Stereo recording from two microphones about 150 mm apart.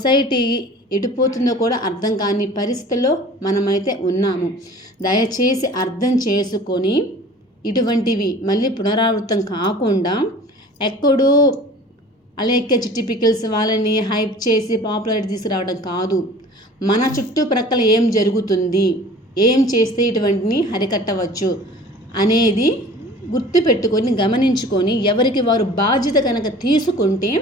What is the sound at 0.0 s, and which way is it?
A woman's voice, 30° left (ahead or behind).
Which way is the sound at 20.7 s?
25° left (ahead or behind).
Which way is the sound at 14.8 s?
30° left (ahead or behind).